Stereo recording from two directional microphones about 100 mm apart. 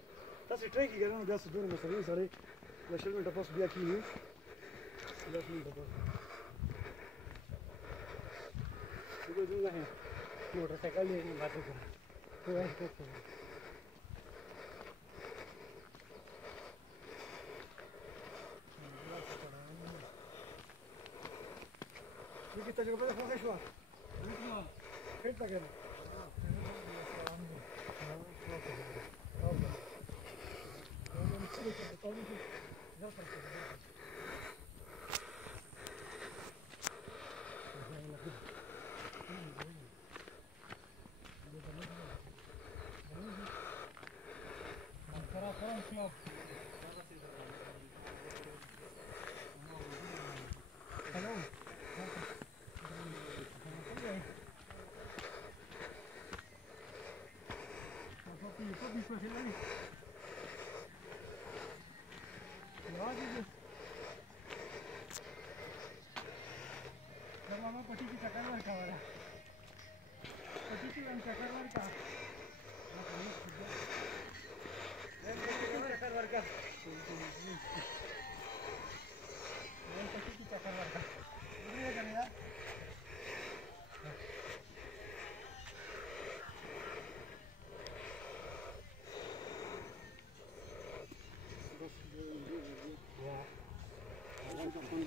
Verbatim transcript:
تاسو ټرای کې ګرانو بیا څه دونه مسلې سره د شل منټه پس بیا کېږي لس منټه پس دغه دونه نه موټر سایکل یې نه باسو کړه کوی څه څه دغه تجربه خوښه شو نو خیر تا کنه पट्टी चक्कर वर का वाला पट्टी चक्कर वर का चक्कर वर का पट्टी चक्कर वर का ये करने यार बस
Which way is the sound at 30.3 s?
Centre (ahead or behind).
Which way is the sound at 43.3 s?
20° left (ahead or behind).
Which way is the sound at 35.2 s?
10° right (ahead or behind).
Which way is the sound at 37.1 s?
5° left (ahead or behind).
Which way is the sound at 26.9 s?
15° left (ahead or behind).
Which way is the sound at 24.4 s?
10° left (ahead or behind).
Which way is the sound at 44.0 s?
10° left (ahead or behind).